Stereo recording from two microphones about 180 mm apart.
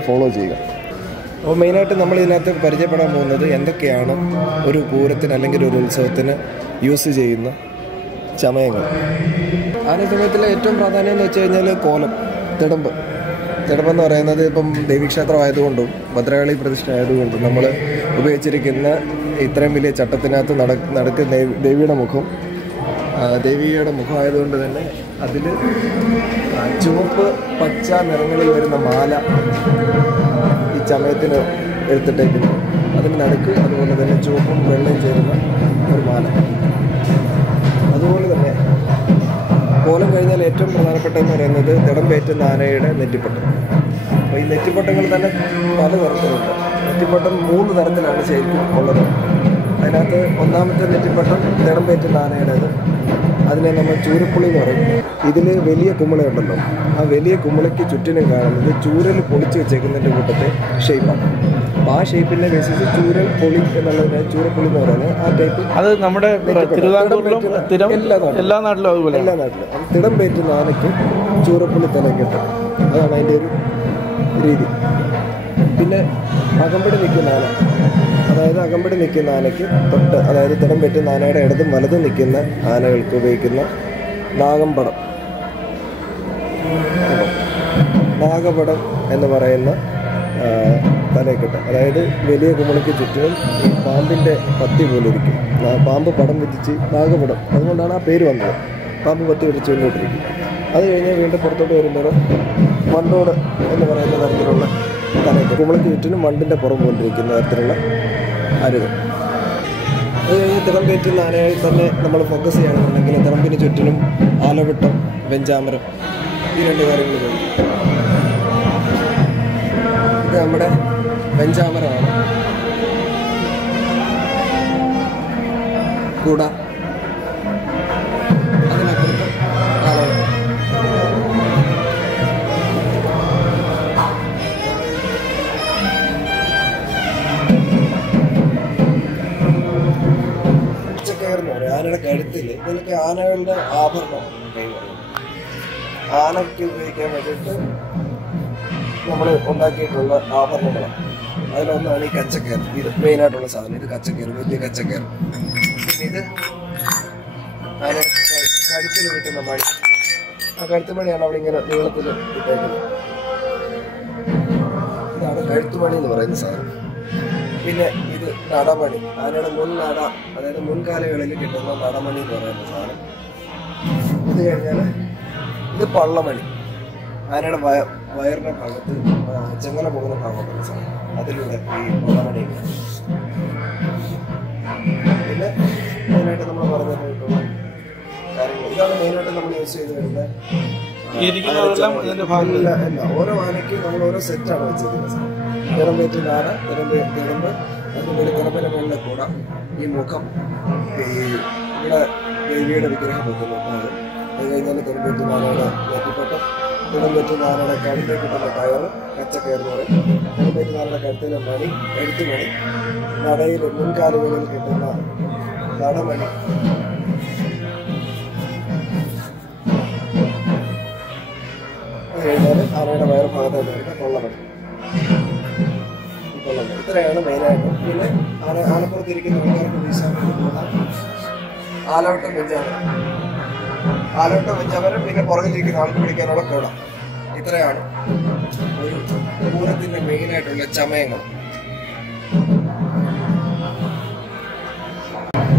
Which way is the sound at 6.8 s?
45° right (ahead or behind).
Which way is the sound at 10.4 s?
55° right (ahead or behind).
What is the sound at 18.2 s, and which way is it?
Speech, 15° right (ahead or behind).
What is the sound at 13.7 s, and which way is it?
Speech, 20° right (ahead or behind).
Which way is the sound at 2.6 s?
55° right (ahead or behind).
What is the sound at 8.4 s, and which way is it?
A man's voice, 40° right (ahead or behind).